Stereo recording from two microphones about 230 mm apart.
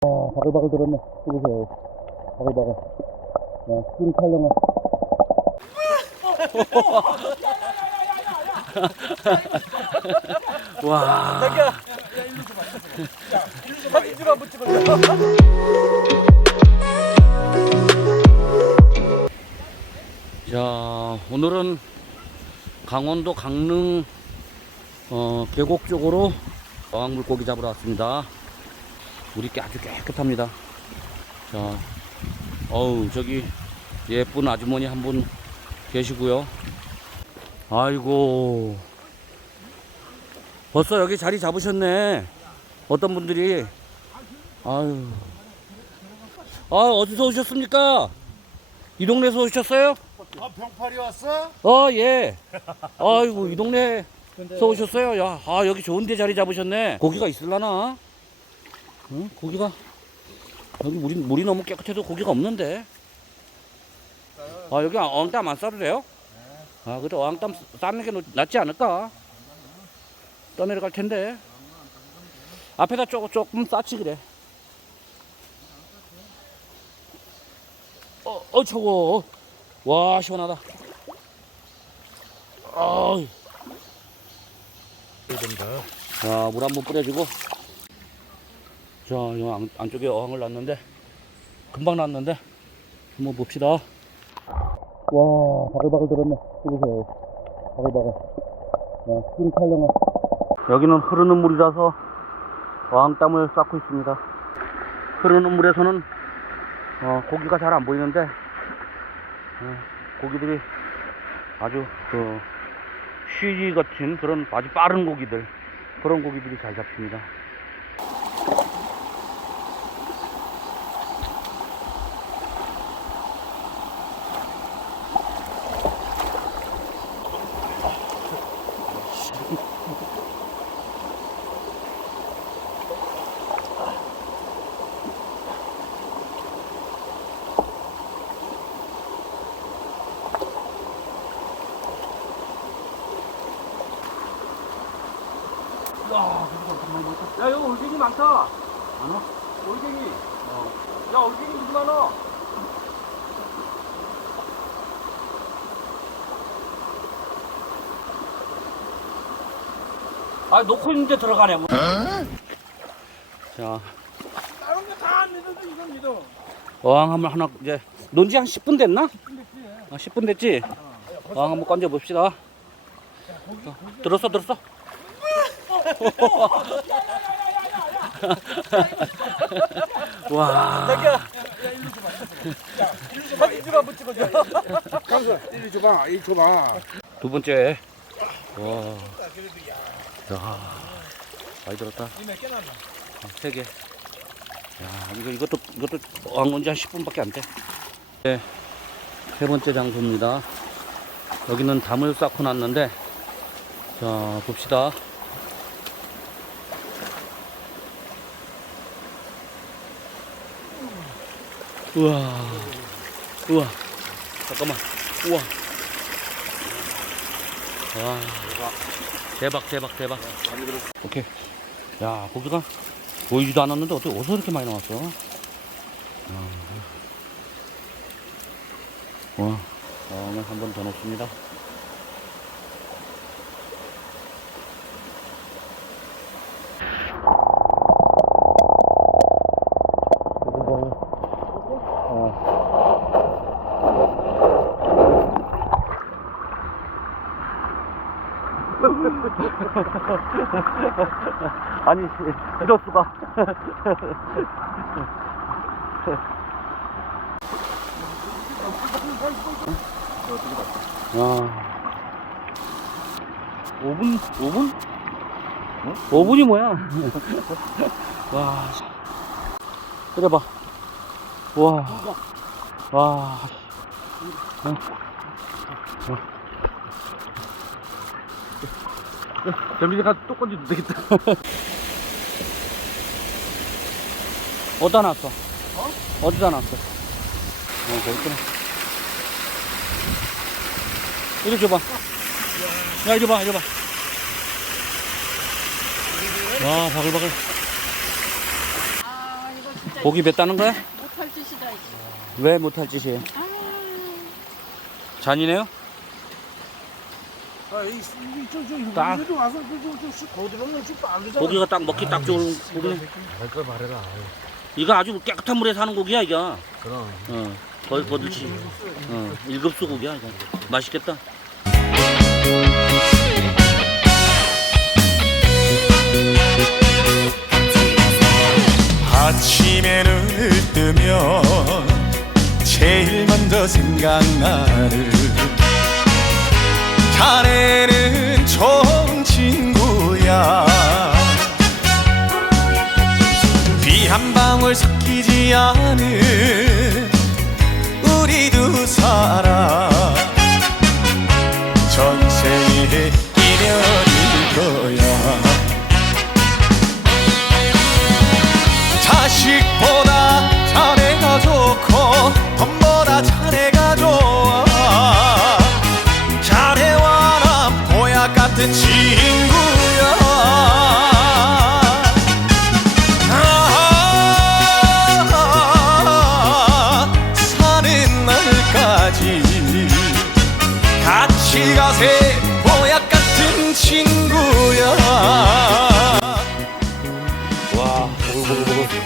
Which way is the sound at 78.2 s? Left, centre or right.
Centre.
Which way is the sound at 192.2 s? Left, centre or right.
Left.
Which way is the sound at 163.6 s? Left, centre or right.
Centre.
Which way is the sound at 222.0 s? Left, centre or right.
Centre.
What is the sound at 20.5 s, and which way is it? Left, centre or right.
Speech, centre.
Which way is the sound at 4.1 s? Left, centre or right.
Centre.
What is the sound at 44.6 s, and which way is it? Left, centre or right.
Speech, centre.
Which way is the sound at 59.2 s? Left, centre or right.
Centre.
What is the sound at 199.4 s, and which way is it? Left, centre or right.
Speech, centre.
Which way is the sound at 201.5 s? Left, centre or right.
Centre.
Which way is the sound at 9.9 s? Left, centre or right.
Centre.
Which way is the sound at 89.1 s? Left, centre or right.
Centre.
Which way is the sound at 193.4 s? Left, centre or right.
Centre.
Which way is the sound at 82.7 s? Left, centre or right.
Centre.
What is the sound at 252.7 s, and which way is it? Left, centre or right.
Speech, centre.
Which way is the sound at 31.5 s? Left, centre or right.
Centre.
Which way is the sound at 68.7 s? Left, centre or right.
Centre.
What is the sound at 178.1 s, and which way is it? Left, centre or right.
Speech, centre.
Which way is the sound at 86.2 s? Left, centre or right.
Centre.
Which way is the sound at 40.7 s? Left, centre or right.
Centre.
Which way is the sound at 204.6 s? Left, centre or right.
Centre.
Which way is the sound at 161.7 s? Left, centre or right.
Centre.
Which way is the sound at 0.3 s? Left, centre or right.
Centre.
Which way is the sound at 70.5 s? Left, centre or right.
Centre.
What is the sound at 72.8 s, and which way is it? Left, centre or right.
Speech, centre.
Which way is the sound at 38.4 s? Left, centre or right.
Centre.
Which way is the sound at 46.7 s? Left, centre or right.
Centre.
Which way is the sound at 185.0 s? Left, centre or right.
Left.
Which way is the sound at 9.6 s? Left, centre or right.
Left.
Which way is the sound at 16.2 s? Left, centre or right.
Centre.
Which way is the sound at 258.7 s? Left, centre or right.
Centre.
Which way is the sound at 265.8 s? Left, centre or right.
Centre.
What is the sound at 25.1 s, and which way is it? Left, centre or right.
Speech, centre.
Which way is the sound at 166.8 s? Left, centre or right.
Centre.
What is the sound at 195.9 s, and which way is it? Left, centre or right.
Speech, centre.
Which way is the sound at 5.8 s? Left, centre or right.
Centre.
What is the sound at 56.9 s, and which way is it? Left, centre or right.
Speech, centre.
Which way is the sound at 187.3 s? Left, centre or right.
Centre.